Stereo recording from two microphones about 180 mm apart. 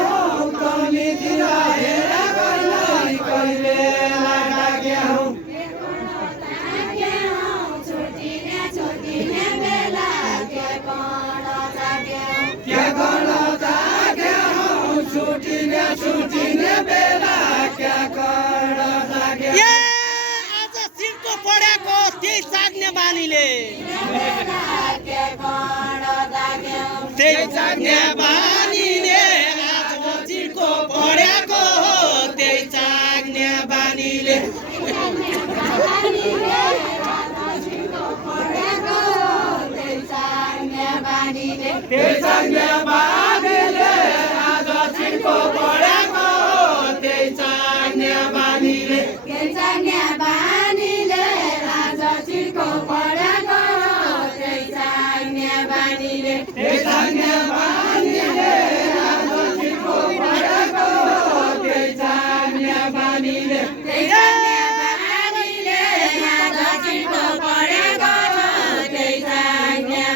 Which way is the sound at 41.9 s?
35° left (ahead or behind).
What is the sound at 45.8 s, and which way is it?
Chant, 45° left (ahead or behind).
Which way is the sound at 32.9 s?
55° left (ahead or behind).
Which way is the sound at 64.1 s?
5° right (ahead or behind).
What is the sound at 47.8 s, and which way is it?
Chant, 45° left (ahead or behind).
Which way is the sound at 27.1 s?
60° left (ahead or behind).